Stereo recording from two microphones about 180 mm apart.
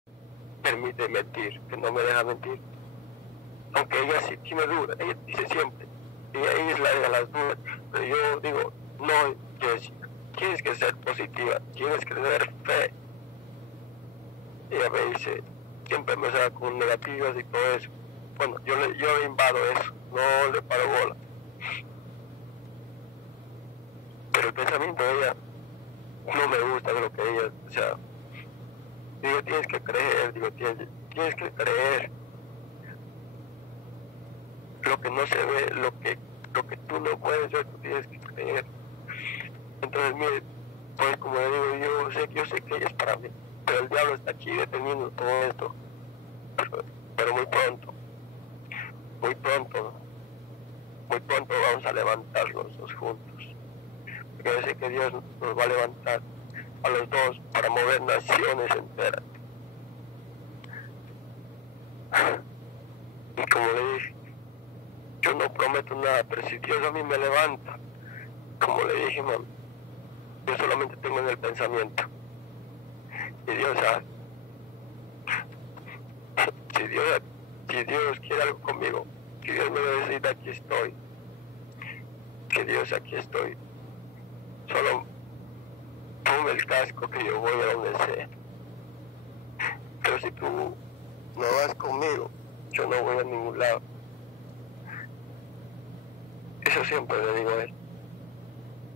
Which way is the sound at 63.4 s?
50° left (ahead or behind).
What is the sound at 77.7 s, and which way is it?
Speech, 50° left (ahead or behind).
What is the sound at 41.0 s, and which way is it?
Speech, 50° left (ahead or behind).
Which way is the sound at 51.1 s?
50° left (ahead or behind).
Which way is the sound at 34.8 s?
50° left (ahead or behind).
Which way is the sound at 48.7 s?
50° left (ahead or behind).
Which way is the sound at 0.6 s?
50° left (ahead or behind).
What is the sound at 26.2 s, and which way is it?
Speech, 50° left (ahead or behind).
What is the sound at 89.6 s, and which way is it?
Crow, 50° left (ahead or behind).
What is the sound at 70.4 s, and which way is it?
Speech, 50° left (ahead or behind).